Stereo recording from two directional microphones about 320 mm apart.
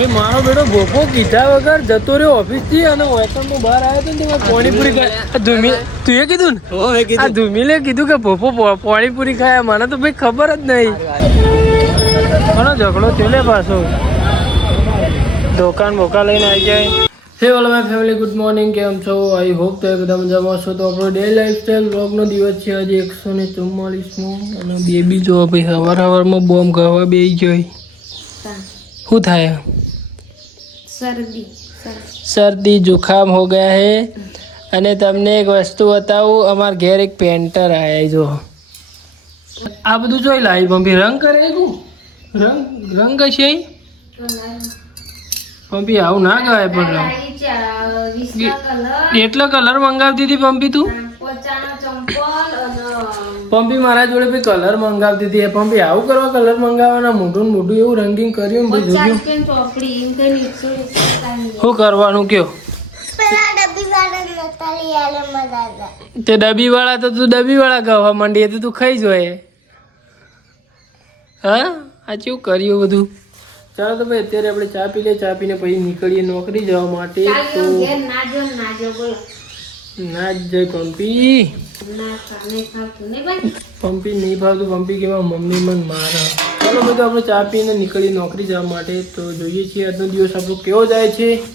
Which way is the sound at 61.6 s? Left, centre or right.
Centre.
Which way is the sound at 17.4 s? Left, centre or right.
Centre.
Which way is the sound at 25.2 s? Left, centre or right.
Centre.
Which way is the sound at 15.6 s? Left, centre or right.
Centre.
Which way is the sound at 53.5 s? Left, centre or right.
Centre.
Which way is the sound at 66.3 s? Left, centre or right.
Centre.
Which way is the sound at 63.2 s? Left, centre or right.
Right.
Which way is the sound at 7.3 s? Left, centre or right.
Centre.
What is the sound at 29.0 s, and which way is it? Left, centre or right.
Speech, centre.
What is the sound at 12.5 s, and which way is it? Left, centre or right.
Speech, centre.